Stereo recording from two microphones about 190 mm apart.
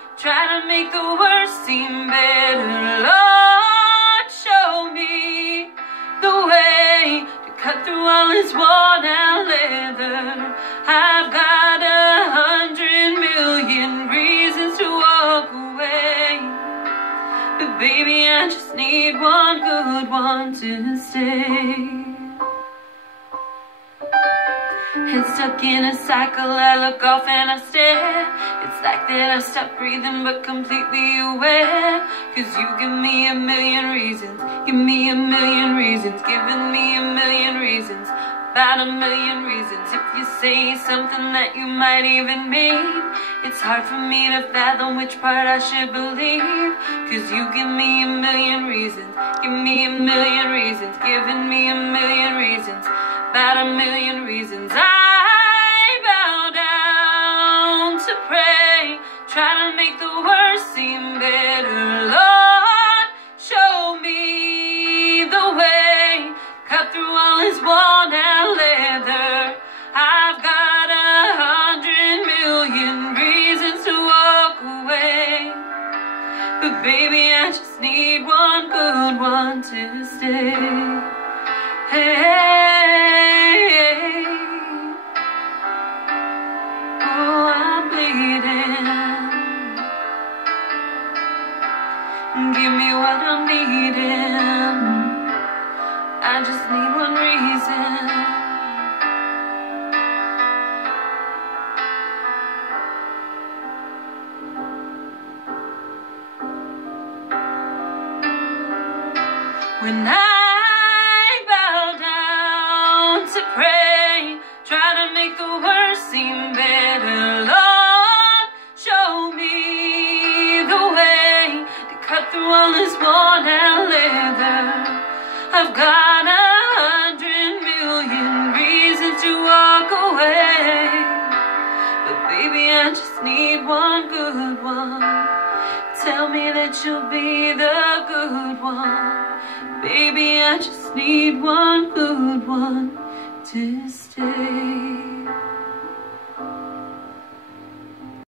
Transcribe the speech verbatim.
Try to make the worst seem better. Lord, show me the way to cut through all this worn out leather. I've got a hundred million reasons to walk away, but baby, I just need one good one to stay. Head stuck in a cycle, I look off and I stare. It's like that I stop breathing but completely aware. Cause you give me a million reasons, give me a million reasons, giving me a million reasons, about a million reasons. If you say something that you might even mean, it's hard for me to fathom which part I should believe. Cause you give me a million reasons, give me a million reasons, giving me a million reasons, about a million reasons. I bow down to pray, try to make the worst seem better. Lord, show me the way, cut through all this worn out leather. I've got a hundred million reasons to walk away, but baby, I just need one good one to stay. Hey. Give me what I'm needing, I just need one reason. When I bow down to pray, try to make the worst seem better. Lord, show me the way to cut through all this worn out leather. I've got a hundred million reasons to walk away, but baby, I just need one good one. Tell me that you'll be the good one. Baby, I just need one good one to stay.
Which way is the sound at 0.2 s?
10° left (ahead or behind).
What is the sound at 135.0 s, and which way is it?
Music, 40° right (ahead or behind).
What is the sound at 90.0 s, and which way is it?
Music, 45° right (ahead or behind).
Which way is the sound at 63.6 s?
10° left (ahead or behind).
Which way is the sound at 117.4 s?
10° left (ahead or behind).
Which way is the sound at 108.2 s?
40° right (ahead or behind).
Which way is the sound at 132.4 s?
10° left (ahead or behind).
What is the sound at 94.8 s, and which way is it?
Music, 40° right (ahead or behind).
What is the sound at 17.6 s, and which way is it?
Music, 10° left (ahead or behind).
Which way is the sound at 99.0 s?
45° right (ahead or behind).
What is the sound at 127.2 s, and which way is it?
Music, 15° left (ahead or behind).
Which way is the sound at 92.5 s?
10° left (ahead or behind).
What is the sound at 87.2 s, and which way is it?
Music, 10° left (ahead or behind).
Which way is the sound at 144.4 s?
10° left (ahead or behind).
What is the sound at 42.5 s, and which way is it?
Music, 10° left (ahead or behind).